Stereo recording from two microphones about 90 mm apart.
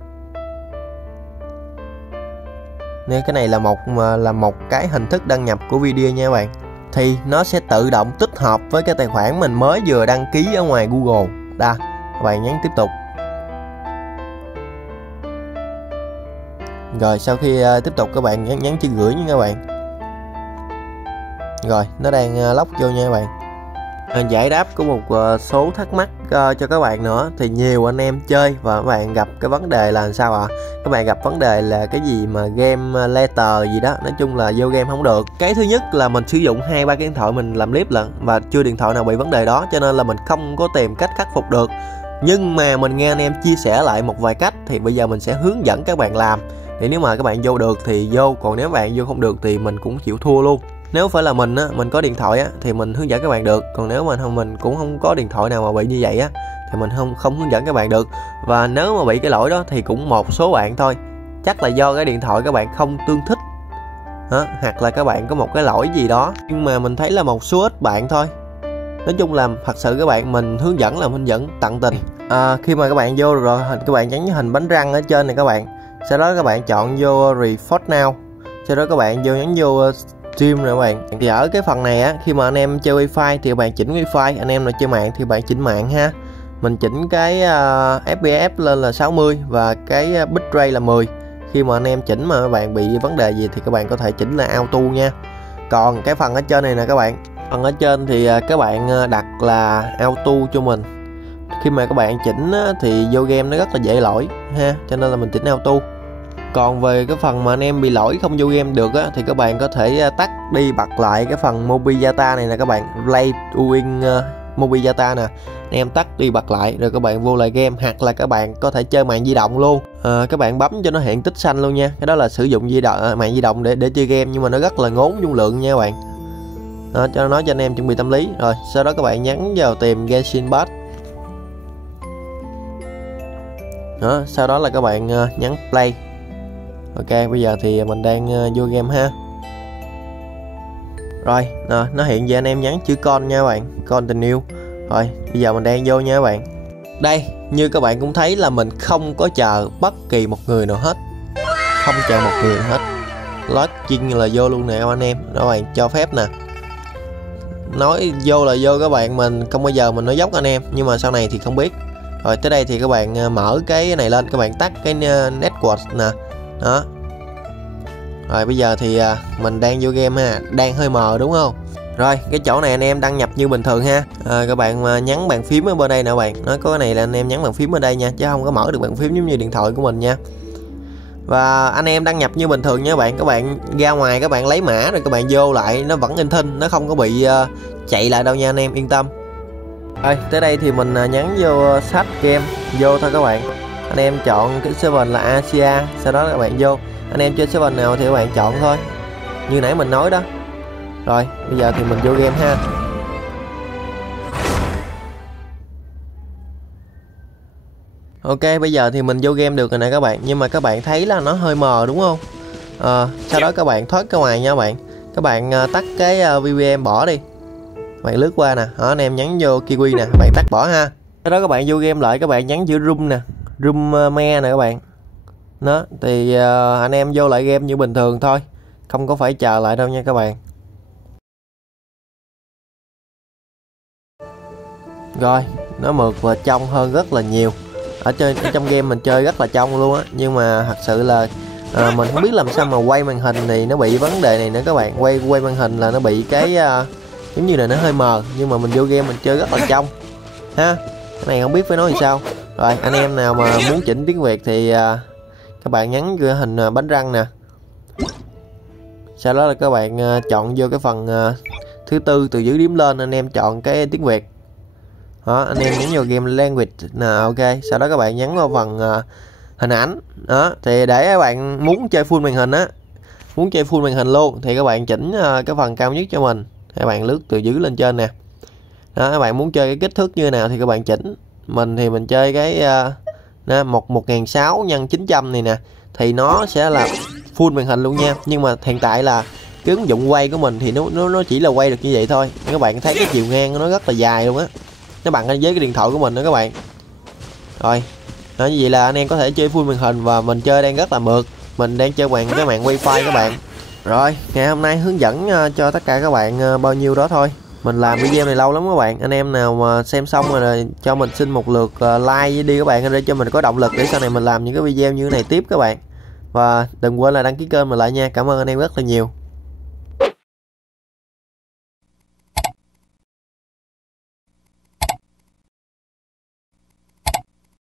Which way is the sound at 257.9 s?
Centre (ahead or behind).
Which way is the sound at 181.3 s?
50° right (ahead or behind).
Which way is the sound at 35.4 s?
40° right (ahead or behind).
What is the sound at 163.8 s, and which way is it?
Speech, 45° right (ahead or behind).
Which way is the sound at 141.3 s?
50° right (ahead or behind).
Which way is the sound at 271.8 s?
30° right (ahead or behind).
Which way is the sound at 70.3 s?
40° right (ahead or behind).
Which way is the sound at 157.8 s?
50° right (ahead or behind).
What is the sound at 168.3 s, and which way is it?
Speech, 50° right (ahead or behind).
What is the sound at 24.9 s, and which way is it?
Speech, 30° right (ahead or behind).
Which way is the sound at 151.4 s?
Centre (ahead or behind).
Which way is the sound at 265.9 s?
50° right (ahead or behind).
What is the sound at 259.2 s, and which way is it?
Speech, 60° right (ahead or behind).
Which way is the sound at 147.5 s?
45° right (ahead or behind).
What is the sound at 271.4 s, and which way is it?
Speech, 20° right (ahead or behind).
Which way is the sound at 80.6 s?
45° right (ahead or behind).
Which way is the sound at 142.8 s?
40° right (ahead or behind).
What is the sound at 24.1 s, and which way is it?
Speech, 55° right (ahead or behind).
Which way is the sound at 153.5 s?
45° right (ahead or behind).